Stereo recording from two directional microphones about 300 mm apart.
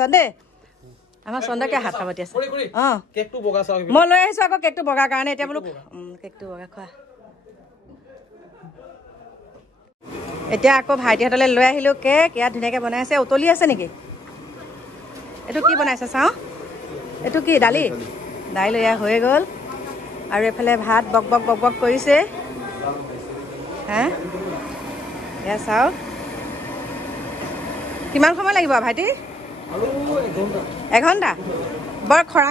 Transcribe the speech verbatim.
দে আমাৰ চন্দাকে হাত পাতি আছে অ কেকটো বগা চাও মই লৈ আহিছো আকৌ কেকটো বগা কাৰণে এতিয়া বলো কেকটো বগা খোৱা এতিয়া আকৌ ভাইটি হাতলে লৈ আহিলো কেক ইয়াত ধুনীয়াকে বনাইছে উতলি আছে নেকি এটো কি বনাইছে চাও এটো কি দালি দাইল ইয়া হৈ গল আৰু এফালে ভাত বক বক বক বক কৰিছে হ্যাঁ ইয়া চাও কিমান সময় লাগিব ভাইটি আৰু এক ঘণ্টা এক ঘণ্টা বৰ খৰা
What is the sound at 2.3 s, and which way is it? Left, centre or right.
Speech, centre.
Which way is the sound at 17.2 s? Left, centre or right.
Centre.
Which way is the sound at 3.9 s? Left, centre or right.
Centre.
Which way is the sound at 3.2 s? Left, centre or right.
Left.